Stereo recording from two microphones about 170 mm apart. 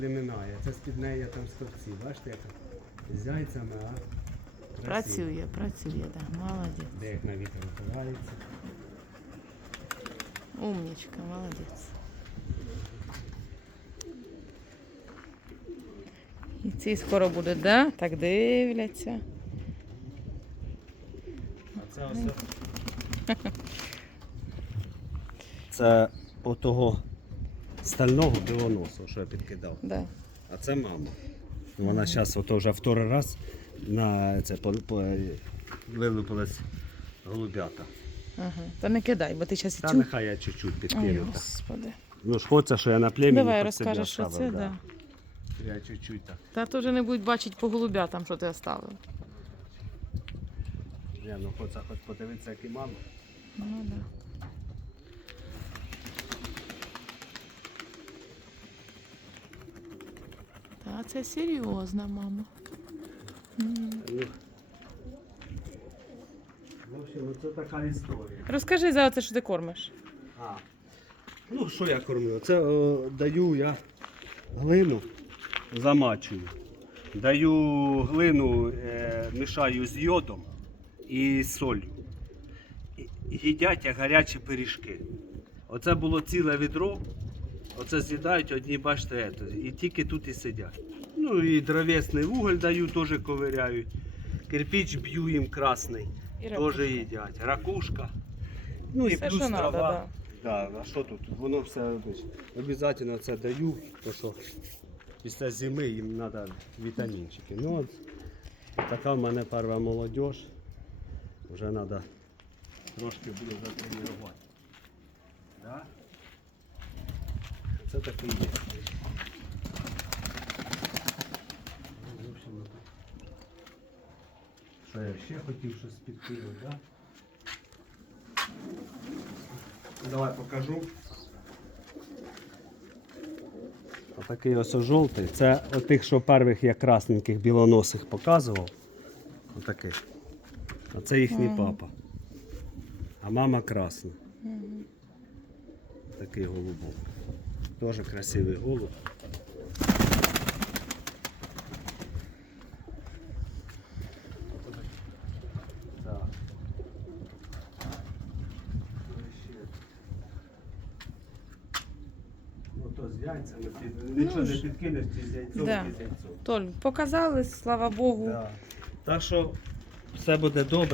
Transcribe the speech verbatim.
Минає. Це з-під неї я там стовпці. Бачите, як з яйцями, а працює, працює, так. Да. Молодець. Де як на вітер впивається. Умничка, молодець. І ці скоро будуть, да? Так дивляться. А це ось. Це отого стального білоносу, що я підкидав. Да. А це мама. Вона зараз ото вже вторий раз на це по, по, вилупилась голубята. Ага. Та не кидай, бо ти зараз і цю... Та нехай я чуть-чуть підкину. Господи. Ну ж хочеться, що я на племені. Давай розкажеш, що це, да. Я чуть-чуть так. Та то вже не будуть бачити по голубятам, що ти оставив. Не, ну хочеться хоч подивитися, як і мама. Ну, да. Та це серйозна мама. Mm. В общем, це така історія. Розкажи за це, що ти кормиш. А, ну що я кормлю? Це о, даю я глину, замачую. Даю глину, е, мішаю з йодом і солью. Їдять як гарячі пиріжки. Оце було ціле відро. Оце з'їдають одні, бачите, і тільки тут і сидять. Ну і дровесний вуголь даю, теж ковиряють. Кирпич б'ю їм красний, теж їдять. Ракушка. Ну і все, плюс трава. Надо, да. Да, а що тут? Воно все обов'язково це даю, тому що після зими їм треба вітамінчики. Ну от така в мене перша молодь. Вже треба трошки буде затренувати. Да? Це такий є. Що я ще хотів щось підкинути, так? Да? Давай покажу. Отакий ось жовтий. Це отих, що перших я красненьких білоносих показував. Отакий. А це їхній ага. папа. А мама красна. Ага. Такий голубок. Дуже красивий голуб. Так. Ото з яйцями, нічого не підкинеш, з яйцом, да. з яйцом. Толь, показали, слава Богу. Да. Так що все буде добре.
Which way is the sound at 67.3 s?
25° right (ahead or behind).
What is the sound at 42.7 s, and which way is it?
Speech, 30° right (ahead or behind).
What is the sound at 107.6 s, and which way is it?
Speech, 50° left (ahead or behind).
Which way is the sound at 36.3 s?
10° left (ahead or behind).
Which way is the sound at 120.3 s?
Centre (ahead or behind).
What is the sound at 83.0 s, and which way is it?
Speech, 30° right (ahead or behind).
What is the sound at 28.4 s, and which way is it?
Speech, 60° left (ahead or behind).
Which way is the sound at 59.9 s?
10° right (ahead or behind).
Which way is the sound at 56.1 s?
Centre (ahead or behind).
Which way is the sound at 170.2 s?
25° left (ahead or behind).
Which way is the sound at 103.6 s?
90° right.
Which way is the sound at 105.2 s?
30° right (ahead or behind).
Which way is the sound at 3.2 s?
75° right (ahead or behind).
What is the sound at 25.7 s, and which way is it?
Speech, 35° left (ahead or behind).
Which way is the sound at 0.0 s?
85° right.